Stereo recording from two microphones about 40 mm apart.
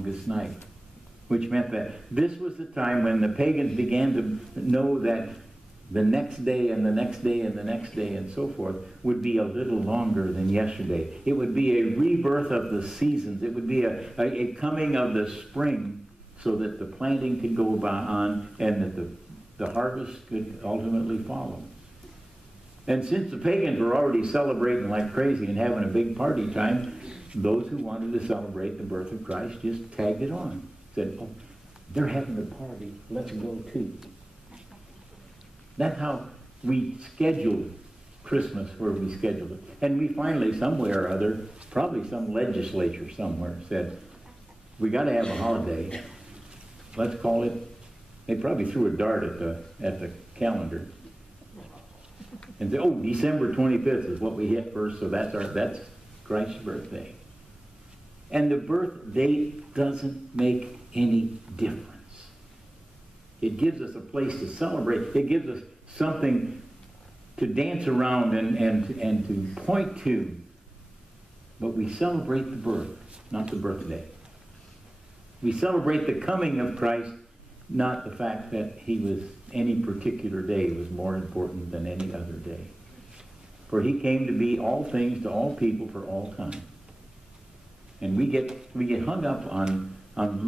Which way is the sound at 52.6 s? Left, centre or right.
Centre.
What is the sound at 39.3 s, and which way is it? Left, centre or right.
Speech, centre.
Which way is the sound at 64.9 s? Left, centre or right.
Centre.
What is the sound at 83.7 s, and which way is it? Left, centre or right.
Speech, centre.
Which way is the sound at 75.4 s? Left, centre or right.
Centre.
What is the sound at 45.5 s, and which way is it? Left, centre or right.
A man's voice, centre.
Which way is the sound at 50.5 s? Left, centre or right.
Centre.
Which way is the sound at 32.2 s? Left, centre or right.
Centre.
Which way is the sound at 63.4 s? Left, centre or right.
Centre.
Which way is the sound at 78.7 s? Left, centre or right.
Centre.